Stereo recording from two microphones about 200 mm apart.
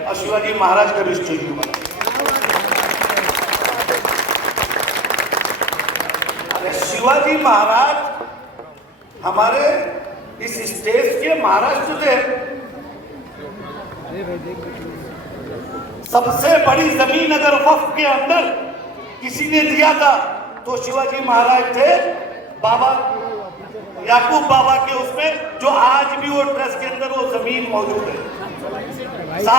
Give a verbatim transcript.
शिवाजी महाराज का स्टॅच्यू बना अरे शिवाजी महाराज हमारे इस स्टेट के महाराष्ट्र से सबसे बड़ी जमीन अगर वक्फ के अंदर किसी ने दिया था तो शिवाजी महाराज थे। बाबा याकूब बाबा के उसमें जो आज भी वो ट्रस्ट के अंदर वो जमीन मौजूद है।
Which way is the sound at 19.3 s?
15° left (ahead or behind).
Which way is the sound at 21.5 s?
15° right (ahead or behind).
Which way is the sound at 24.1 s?
15° right (ahead or behind).